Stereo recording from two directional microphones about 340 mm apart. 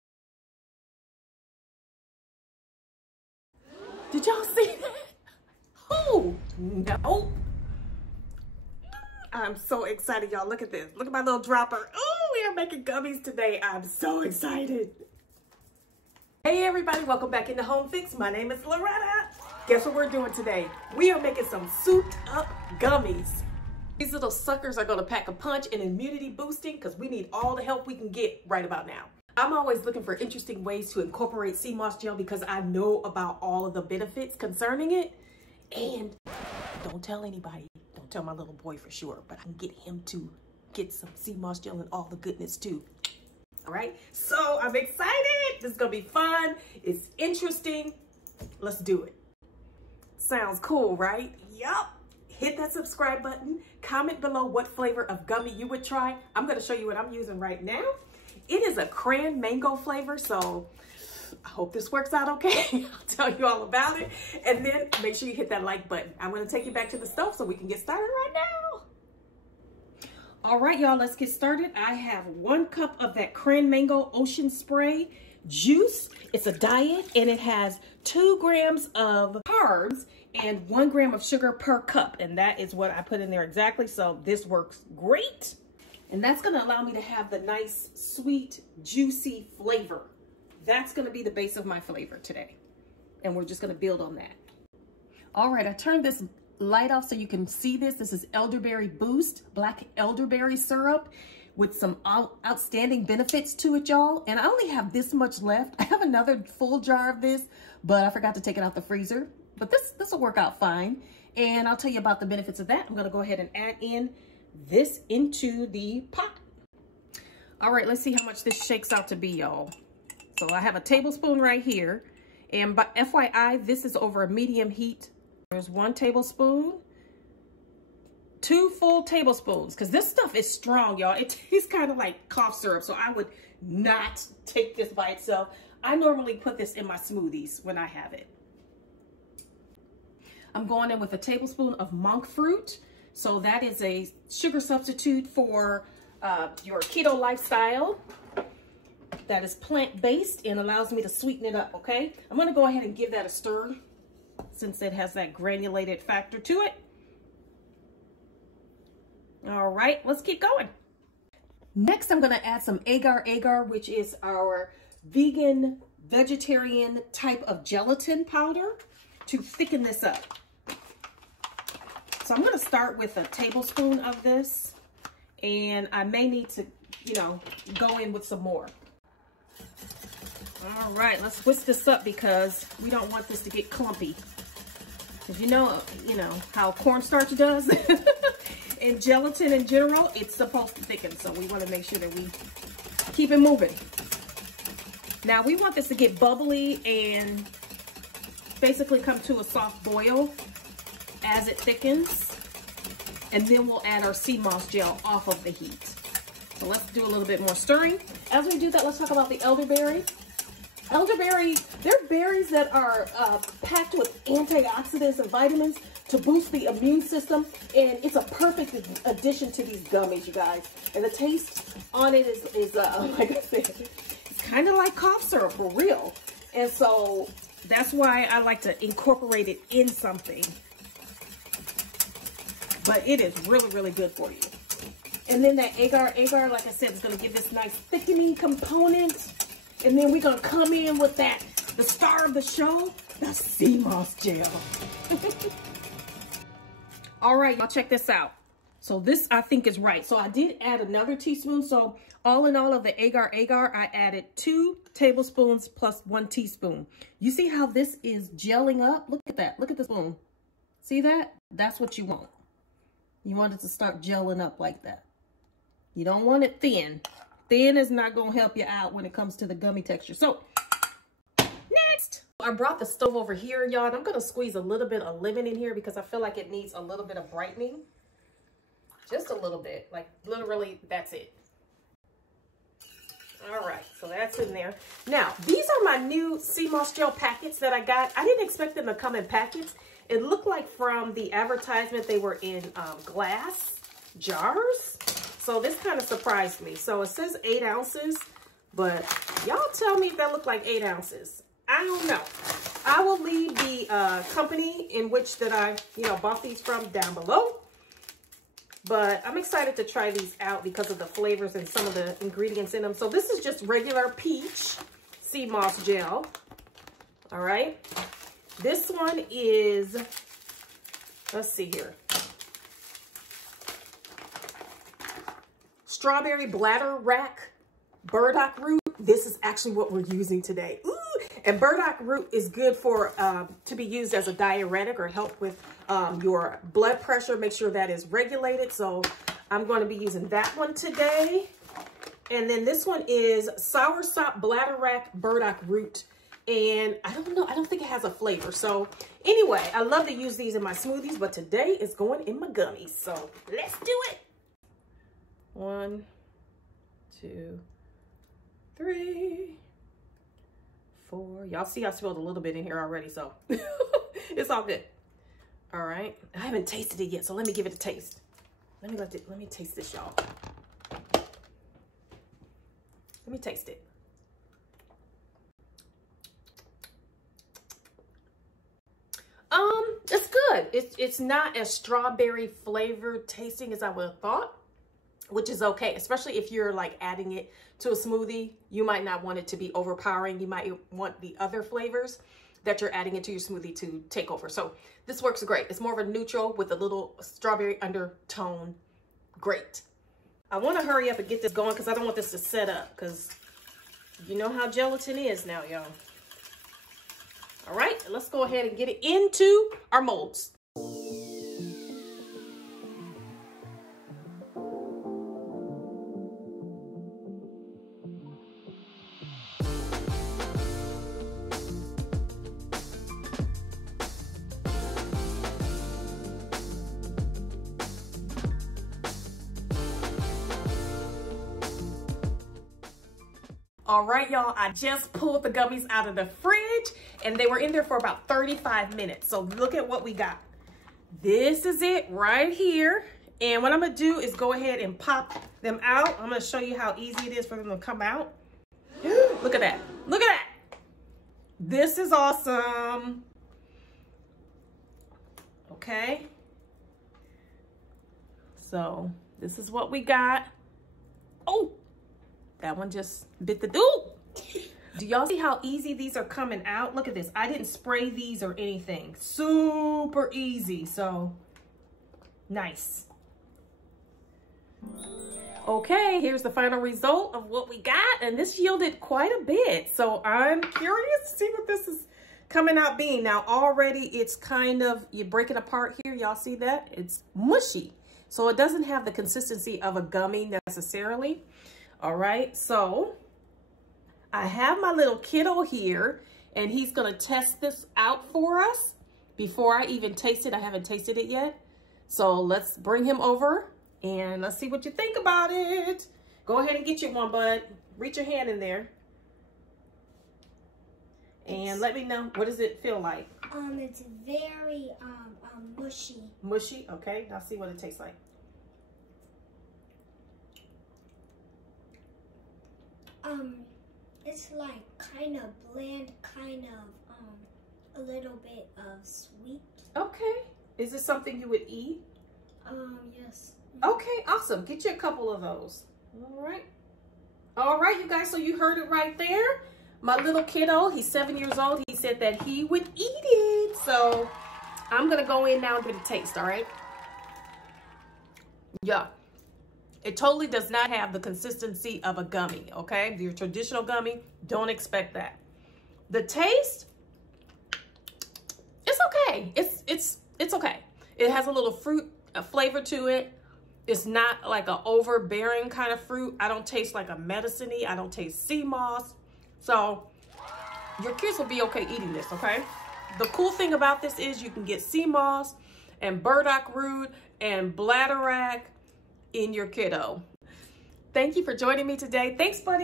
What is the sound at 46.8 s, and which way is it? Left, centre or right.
Speech, centre.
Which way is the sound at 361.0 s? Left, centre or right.
Centre.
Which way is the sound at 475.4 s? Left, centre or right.
Centre.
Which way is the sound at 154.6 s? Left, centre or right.
Left.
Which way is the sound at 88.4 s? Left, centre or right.
Left.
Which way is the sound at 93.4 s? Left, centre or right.
Left.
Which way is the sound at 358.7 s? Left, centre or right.
Centre.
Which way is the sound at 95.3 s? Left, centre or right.
Left.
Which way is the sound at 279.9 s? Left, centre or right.
Centre.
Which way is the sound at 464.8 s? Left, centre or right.
Centre.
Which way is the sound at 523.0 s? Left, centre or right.
Centre.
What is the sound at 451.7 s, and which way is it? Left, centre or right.
Speech, centre.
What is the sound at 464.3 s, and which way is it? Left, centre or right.
Speech, centre.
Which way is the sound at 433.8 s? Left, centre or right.
Centre.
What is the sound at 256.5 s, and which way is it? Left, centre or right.
Speech, left.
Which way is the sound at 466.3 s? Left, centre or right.
Centre.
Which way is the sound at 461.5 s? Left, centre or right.
Centre.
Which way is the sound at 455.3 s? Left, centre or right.
Centre.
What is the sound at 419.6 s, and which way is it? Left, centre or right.
Music, centre.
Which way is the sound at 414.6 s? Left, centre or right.
Centre.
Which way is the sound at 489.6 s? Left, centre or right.
Centre.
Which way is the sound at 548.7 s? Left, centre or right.
Centre.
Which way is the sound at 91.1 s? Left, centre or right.
Left.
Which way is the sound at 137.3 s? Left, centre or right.
Left.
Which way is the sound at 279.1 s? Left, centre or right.
Centre.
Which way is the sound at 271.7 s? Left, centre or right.
Left.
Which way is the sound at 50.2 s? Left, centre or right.
Centre.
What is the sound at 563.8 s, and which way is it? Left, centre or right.
A woman's voice, centre.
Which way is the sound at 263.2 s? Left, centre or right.
Left.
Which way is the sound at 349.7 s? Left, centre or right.
Centre.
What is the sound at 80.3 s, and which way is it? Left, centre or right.
Speech, left.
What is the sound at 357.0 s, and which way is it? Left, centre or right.
Speech, centre.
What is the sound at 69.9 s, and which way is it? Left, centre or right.
A woman's voice, left.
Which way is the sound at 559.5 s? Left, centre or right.
Centre.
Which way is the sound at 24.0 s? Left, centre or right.
Centre.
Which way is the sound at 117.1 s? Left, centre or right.
Left.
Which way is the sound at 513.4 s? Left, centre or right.
Centre.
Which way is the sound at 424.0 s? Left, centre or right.
Centre.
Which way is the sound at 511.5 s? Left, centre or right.
Centre.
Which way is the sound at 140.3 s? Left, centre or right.
Left.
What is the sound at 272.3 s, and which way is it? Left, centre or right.
Speech, centre.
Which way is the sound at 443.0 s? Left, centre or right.
Centre.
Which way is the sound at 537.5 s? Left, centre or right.
Centre.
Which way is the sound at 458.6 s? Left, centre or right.
Centre.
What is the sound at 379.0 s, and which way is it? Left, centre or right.
A woman's voice, centre.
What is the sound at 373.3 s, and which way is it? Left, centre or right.
A woman's voice, centre.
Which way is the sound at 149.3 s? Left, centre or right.
Centre.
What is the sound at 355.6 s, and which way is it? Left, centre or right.
Speech, centre.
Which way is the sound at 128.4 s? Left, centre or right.
Left.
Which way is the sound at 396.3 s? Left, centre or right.
Centre.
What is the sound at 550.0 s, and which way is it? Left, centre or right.
A woman's voice, centre.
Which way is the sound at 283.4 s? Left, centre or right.
Centre.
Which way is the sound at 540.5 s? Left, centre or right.
Centre.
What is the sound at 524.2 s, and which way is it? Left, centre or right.
A child's voice, centre.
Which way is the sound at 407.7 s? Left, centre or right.
Centre.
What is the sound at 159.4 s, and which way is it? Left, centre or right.
A woman's voice, left.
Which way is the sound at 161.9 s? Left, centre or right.
Left.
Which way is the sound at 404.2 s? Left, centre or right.
Centre.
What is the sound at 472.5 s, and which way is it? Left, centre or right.
Speech, centre.